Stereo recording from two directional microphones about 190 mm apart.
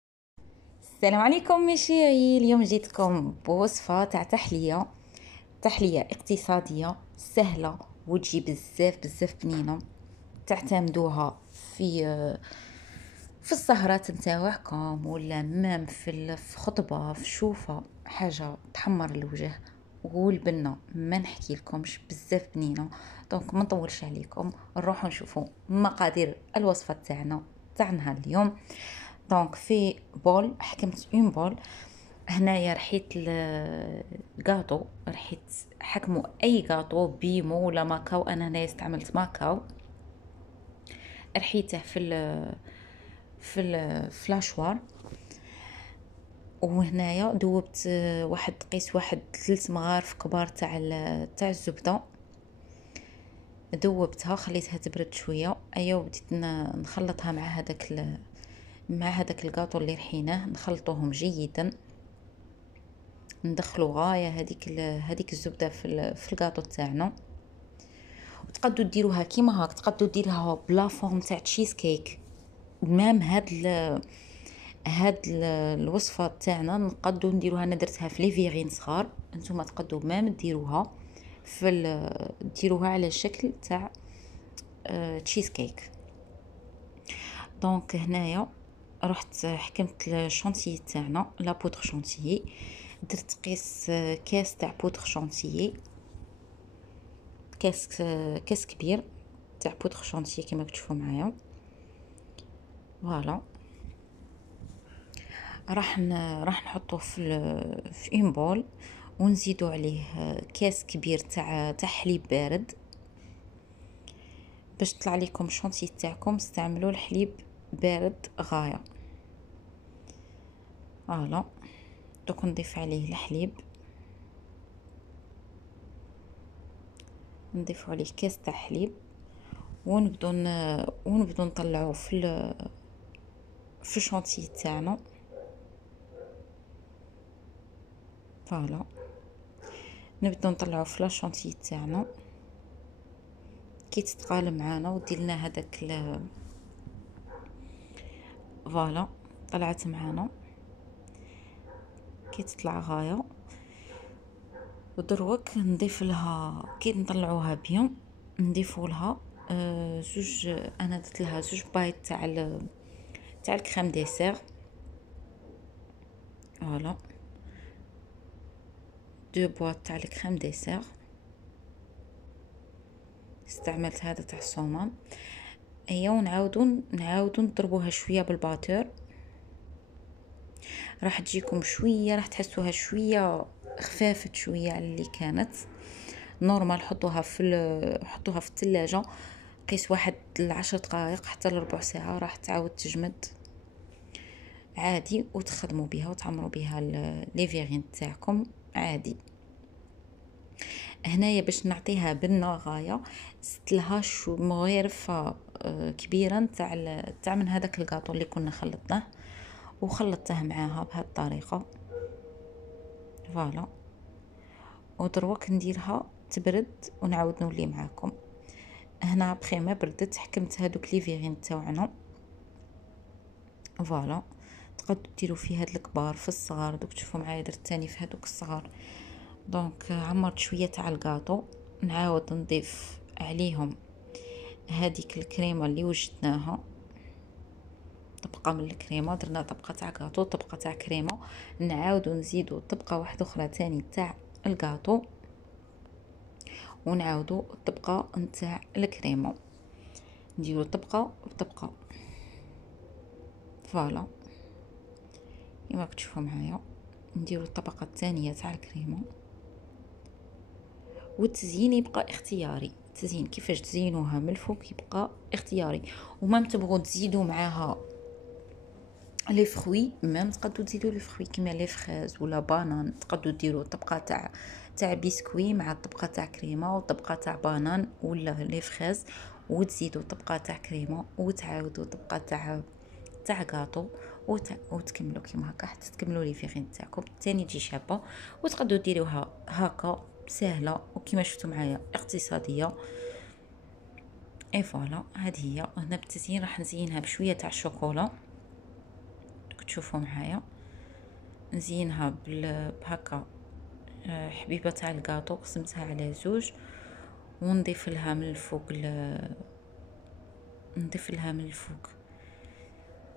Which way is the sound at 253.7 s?
10° left (ahead or behind).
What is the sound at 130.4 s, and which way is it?
Speech, 20° left (ahead or behind).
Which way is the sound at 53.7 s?
15° left (ahead or behind).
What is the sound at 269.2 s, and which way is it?
Speech, 20° left (ahead or behind).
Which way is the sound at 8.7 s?
25° left (ahead or behind).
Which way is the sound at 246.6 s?
10° left (ahead or behind).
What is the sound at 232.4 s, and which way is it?
Speech, 25° right (ahead or behind).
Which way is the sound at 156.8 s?
20° left (ahead or behind).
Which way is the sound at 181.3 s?
15° left (ahead or behind).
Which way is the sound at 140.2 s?
15° left (ahead or behind).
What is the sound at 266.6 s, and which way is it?
A woman's voice, 25° left (ahead or behind).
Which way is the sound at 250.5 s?
10° left (ahead or behind).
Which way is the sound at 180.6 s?
20° left (ahead or behind).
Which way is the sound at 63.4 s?
15° left (ahead or behind).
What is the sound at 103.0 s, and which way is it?
Speech, 5° left (ahead or behind).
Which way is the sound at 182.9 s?
30° left (ahead or behind).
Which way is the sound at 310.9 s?
20° left (ahead or behind).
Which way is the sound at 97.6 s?
15° left (ahead or behind).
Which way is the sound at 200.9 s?
20° left (ahead or behind).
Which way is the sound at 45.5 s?
15° left (ahead or behind).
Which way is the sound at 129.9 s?
15° left (ahead or behind).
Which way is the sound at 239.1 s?
10° left (ahead or behind).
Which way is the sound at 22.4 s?
20° left (ahead or behind).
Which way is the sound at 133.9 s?
15° left (ahead or behind).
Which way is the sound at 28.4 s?
10° left (ahead or behind).